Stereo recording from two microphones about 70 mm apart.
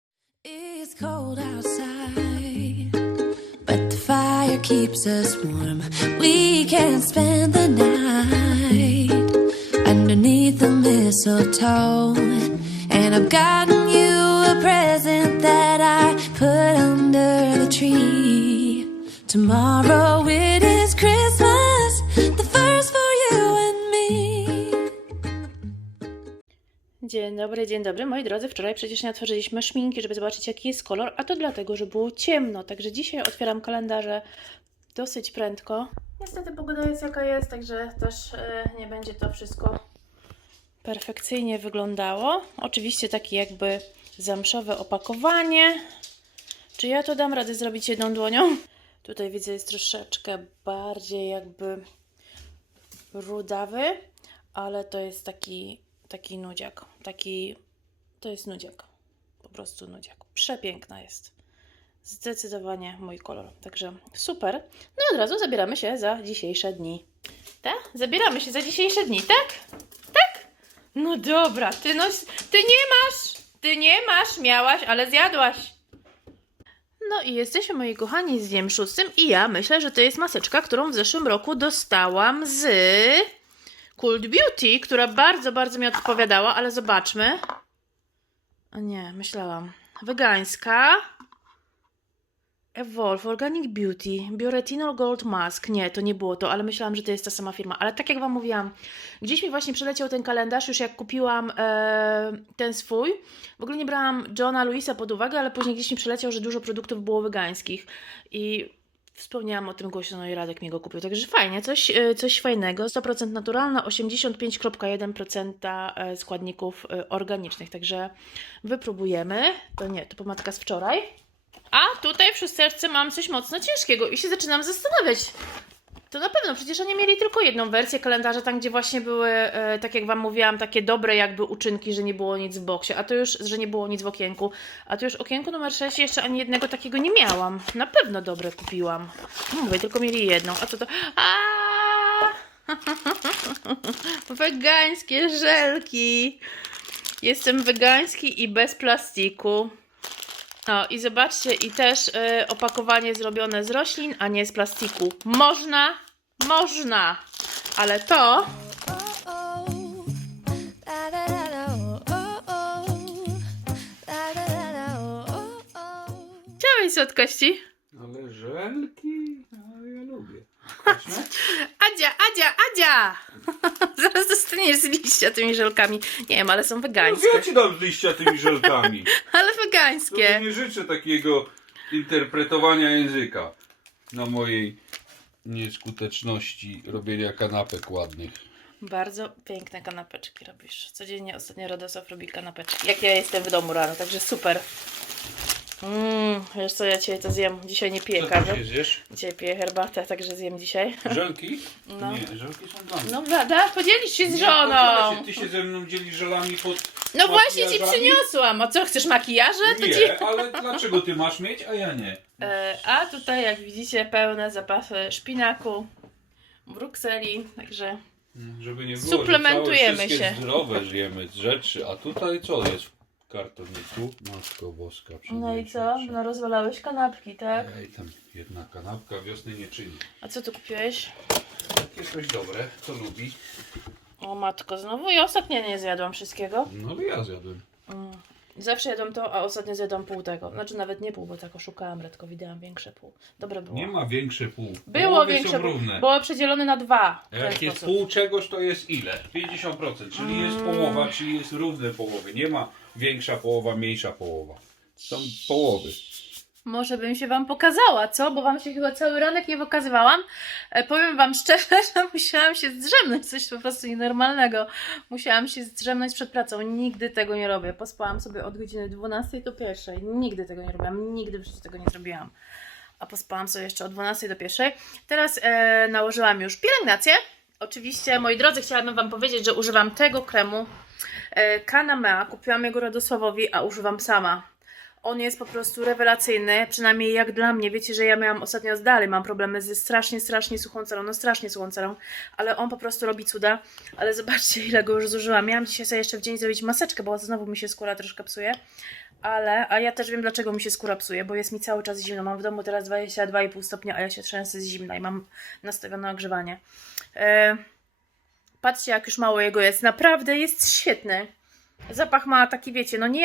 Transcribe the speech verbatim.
It's cold outside, but the fire keeps us warm. We can spend the night underneath the mistletoe. And I've gotten you a present that I put under the tree. Tomorrow it is Christmas, the first for you and me. Dzień dobry, dzień dobry moi drodzy. Wczoraj przecież nie otworzyliśmy szminki, żeby zobaczyć jaki jest kolor, a to dlatego, że było ciemno. Także dzisiaj otwieram kalendarze dosyć prędko. Niestety pogoda jest jaka jest, także też nie będzie to wszystko perfekcyjnie wyglądało. Oczywiście takie jakby zamszowe opakowanie. Czy ja to dam radę zrobić jedną dłonią? Tutaj widzę jest troszeczkę bardziej jakby rudawy, ale to jest taki, taki nudziak. Taki, to jest nudziak. Po prostu nudziak. Przepiękna jest. Zdecydowanie mój kolor. Także super. No i od razu zabieramy się za dzisiejsze dni. Tak? Zabieramy się za dzisiejsze dni, tak? No dobra, ty no, ty nie masz, ty nie masz, miałaś, ale zjadłaś. No i jesteśmy, moi kochani, z dniem szóstym i ja myślę, że to jest maseczka, którą w zeszłym roku dostałam z Cult Beauty, która bardzo, bardzo mi odpowiadała, ale zobaczmy. O nie, myślałam. Wegańska. Evolve Organic Beauty Bioretinol Gold Mask. Nie, to nie było to, ale myślałam, że to jest ta sama firma. Ale tak jak Wam mówiłam, gdzieś mi właśnie przeleciał ten kalendarz, już jak kupiłam e, ten swój. W ogóle nie brałam Johna Lewisa pod uwagę, ale później gdzieś mi przeleciał, że dużo produktów było wegańskich. I wspomniałam o tym głośno, no i Radek mi go kupił. Także fajnie, coś, coś fajnego. sto procent naturalna, osiemdziesiąt pięć przecinek jeden procent składników organicznych. Także wypróbujemy. To nie, to pomadka z wczoraj. A tutaj w szósteczce mam coś mocno ciężkiego i się zaczynam zastanawiać. To na pewno, przecież oni mieli tylko jedną wersję kalendarza, tam gdzie właśnie były, e, tak jak Wam mówiłam, takie dobre jakby uczynki, że nie było nic w boksie, a to już, że nie było nic w okienku. A to już okienku numer sześć jeszcze ani jednego takiego nie miałam. Na pewno dobre kupiłam. Mówię, tylko mieli jedną. A co to? Aaaa! Wegańskie żelki. Jestem wegański i bez plastiku. O, i zobaczcie, i też y, opakowanie zrobione z roślin, a nie z plastiku. Można, można, ale to... Cześć, słodkości! Ale żelki? No, ja lubię. Kwaśne? Adzia, Adzia, Adzia! Zaraz dostaniesz z liścia tymi żelkami. Nie wiem, ale są wegańskie. No, ja ci dam z liścia tymi żelkami. Ale wegańskie. To nie życzę takiego interpretowania języka na mojej nieskuteczności robienia kanapek ładnych. Bardzo piękne kanapeczki robisz. Codziennie ostatnio Radosław robi kanapeczki. Jak ja jestem w domu rano, także super. Mmm, wiesz co, ja dzisiaj to zjem. Dzisiaj nie piję kawy. Co zjesz? Dzisiaj piję herbatę, także zjem dzisiaj. Żelki? No. Nie, żelki są dla mnie. No da, podzielisz się z żoną. Nie, ty się ze mną dzielisz żelami pod No właśnie ci przyniosłam. A co, chcesz makijaże? To nie, ci... ale dlaczego ty masz mieć, a ja nie? E, a tutaj jak widzicie pełne zapasy szpinaku, brukseli, także... Żeby nie było, suplementujemy się. Zdrowe żyjemy z rzeczy, a tutaj co jest w kartoniku? Matko Boska. No i co? No rozwalałeś kanapki, tak? Ej, tam jedna kanapka wiosny nie czyni. A co tu kupiłeś? Takie coś dobre, co lubi. O matko, znowu ja ostatnio nie zjadłam wszystkiego. No ale ja zjadłem. Mm. Zawsze jadłam to, a ostatnio zjadłam pół tego. Znaczy nawet nie pół, bo tak oszukałam Redko, widziałam większe pół. Dobre było. Nie ma większe pół. Było Połowy większe pół. Było przedzielone na dwa. Jak jest sposób. Pół czegoś, to jest ile? pięćdziesiąt procent, czyli mm. jest połowa, czyli jest równe połowy. Nie ma większa połowa, mniejsza połowa. Są połowy. Może bym się wam pokazała, co? Bo wam się chyba cały ranek nie pokazywałam. E, powiem wam szczerze, że musiałam się zdrzemnąć. Coś po prostu nienormalnego. Musiałam się zdrzemnąć przed pracą. Nigdy tego nie robię. Pospałam sobie od godziny dwunastej do pierwszej. Nigdy tego nie robiłam. Nigdy w życiu tego nie zrobiłam. A pospałam sobie jeszcze od dwunastej do pierwszej. Teraz e, nałożyłam już pielęgnację. Oczywiście, moi drodzy, chciałabym wam powiedzieć, że używam tego kremu e, Kanamea. Kupiłam jego Radosławowi, a używam sama. On jest po prostu rewelacyjny, przynajmniej jak dla mnie. Wiecie, że ja miałam ostatnio dalej, mam problemy ze strasznie, strasznie suchą cerą, no strasznie suchą cerą, ale on po prostu robi cuda. Ale zobaczcie, ile go już zużyłam. Miałam dzisiaj sobie jeszcze w dzień zrobić maseczkę, bo znowu mi się skóra troszkę psuje. Ale, a ja też wiem, dlaczego mi się skóra psuje, bo jest mi cały czas zimno. Mam w domu teraz dwadzieścia dwa i pół stopnia, a ja się trzęsę z zimna i mam nastawione ogrzewanie. E, patrzcie, jak już mało jego jest. Naprawdę jest świetny. Zapach ma taki, wiecie, no nie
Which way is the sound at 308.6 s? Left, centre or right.
Left.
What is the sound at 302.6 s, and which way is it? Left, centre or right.
Speech, centre.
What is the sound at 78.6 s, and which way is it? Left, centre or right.
Speech, left.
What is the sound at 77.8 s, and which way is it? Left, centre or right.
Speech, left.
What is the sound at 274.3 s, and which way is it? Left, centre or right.
Speech, left.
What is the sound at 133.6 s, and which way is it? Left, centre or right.
Speech, left.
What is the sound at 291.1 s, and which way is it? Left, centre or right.
Speech, left.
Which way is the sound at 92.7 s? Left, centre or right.
Left.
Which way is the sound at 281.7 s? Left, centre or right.
Left.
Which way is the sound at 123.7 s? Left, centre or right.
Left.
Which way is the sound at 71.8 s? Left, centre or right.
Left.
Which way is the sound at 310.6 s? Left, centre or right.
Left.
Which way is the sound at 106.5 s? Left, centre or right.
Left.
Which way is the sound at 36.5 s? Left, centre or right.
Left.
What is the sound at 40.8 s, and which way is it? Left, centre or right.
Speech, left.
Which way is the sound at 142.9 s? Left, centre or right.
Left.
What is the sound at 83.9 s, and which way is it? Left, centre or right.
Speech, left.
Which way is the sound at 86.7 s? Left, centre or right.
Left.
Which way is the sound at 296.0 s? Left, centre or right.
Left.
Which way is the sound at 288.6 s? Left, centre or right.
Left.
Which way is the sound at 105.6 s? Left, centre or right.
Left.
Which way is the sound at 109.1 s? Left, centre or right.
Left.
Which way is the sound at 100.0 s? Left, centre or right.
Left.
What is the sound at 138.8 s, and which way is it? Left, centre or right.
Speech, centre.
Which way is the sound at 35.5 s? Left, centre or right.
Left.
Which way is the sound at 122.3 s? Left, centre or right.
Left.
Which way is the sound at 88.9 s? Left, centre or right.
Left.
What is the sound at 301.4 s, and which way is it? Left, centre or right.
Speech, left.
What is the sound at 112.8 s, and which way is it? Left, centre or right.
Speech, left.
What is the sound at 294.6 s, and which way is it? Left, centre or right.
Speech, left.